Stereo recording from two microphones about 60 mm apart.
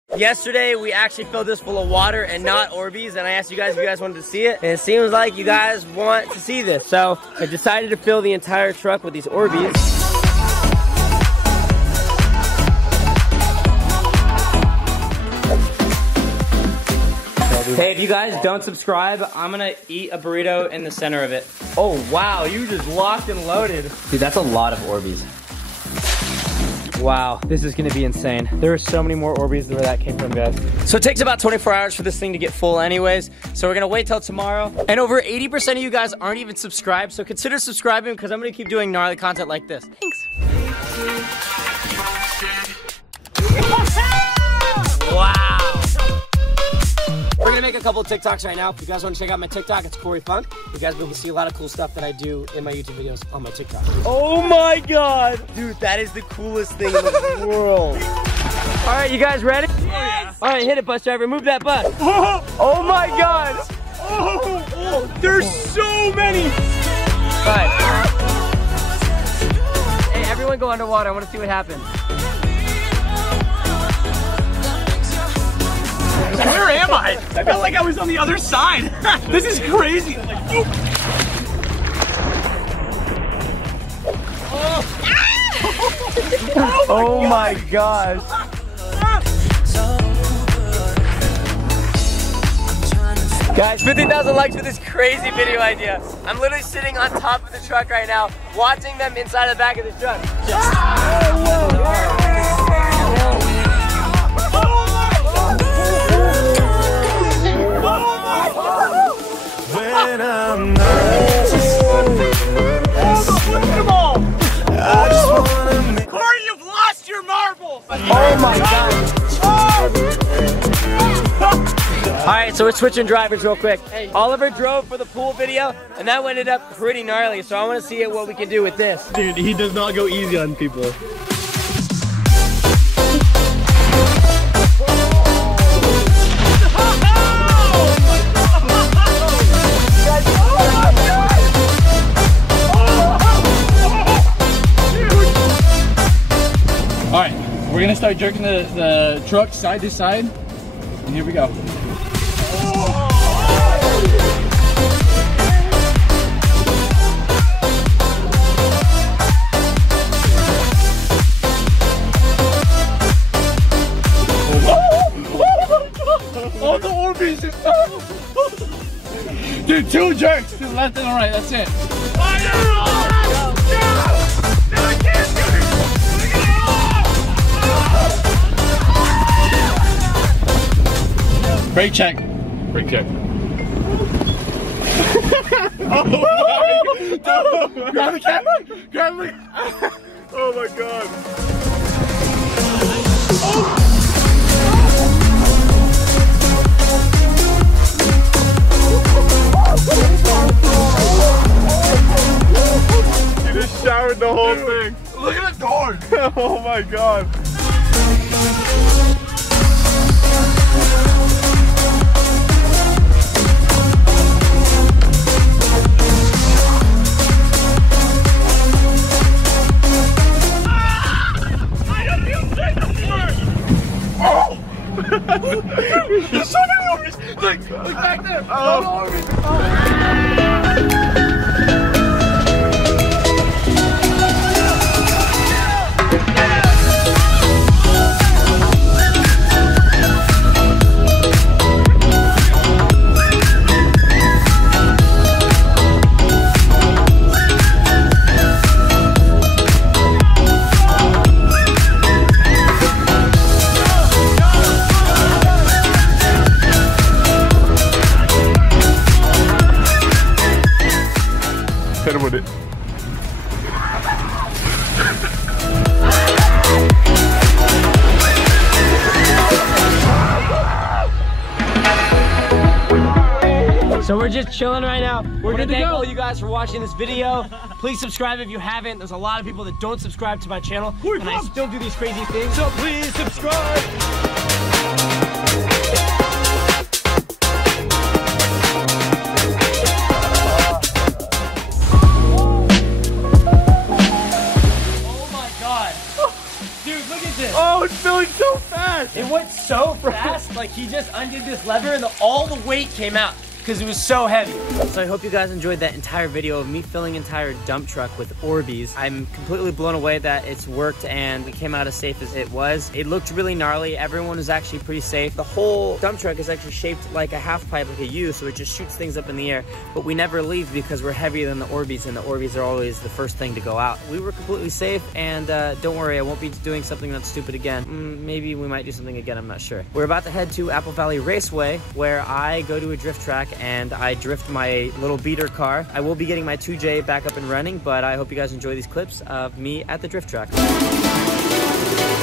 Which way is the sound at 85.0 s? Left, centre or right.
Left.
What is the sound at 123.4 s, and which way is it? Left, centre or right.
Speech, right.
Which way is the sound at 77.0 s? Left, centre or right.
Centre.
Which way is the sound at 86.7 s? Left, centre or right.
Centre.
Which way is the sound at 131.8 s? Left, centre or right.
Centre.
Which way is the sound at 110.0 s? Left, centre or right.
Centre.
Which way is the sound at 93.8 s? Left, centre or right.
Centre.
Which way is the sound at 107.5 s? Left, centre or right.
Right.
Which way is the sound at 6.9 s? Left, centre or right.
Centre.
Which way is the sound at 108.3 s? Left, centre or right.
Centre.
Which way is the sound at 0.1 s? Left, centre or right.
Left.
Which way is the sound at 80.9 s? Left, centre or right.
Right.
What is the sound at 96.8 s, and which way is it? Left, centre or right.
Speech, centre.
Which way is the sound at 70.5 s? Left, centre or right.
Centre.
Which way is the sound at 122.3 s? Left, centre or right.
Centre.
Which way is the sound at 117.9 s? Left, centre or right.
Centre.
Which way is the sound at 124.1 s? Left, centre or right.
Right.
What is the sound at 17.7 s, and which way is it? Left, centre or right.
Speech, right.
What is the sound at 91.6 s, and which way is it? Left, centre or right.
Music, centre.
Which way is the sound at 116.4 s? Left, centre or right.
Centre.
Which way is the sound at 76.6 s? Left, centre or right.
Centre.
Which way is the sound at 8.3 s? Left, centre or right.
Centre.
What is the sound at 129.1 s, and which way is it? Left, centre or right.
Speech, centre.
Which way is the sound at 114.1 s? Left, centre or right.
Centre.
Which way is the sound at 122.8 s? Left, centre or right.
Centre.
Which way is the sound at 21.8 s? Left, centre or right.
Right.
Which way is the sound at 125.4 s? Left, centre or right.
Centre.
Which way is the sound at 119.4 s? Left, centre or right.
Centre.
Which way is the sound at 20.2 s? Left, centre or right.
Centre.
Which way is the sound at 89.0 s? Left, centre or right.
Centre.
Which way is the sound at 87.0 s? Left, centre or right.
Centre.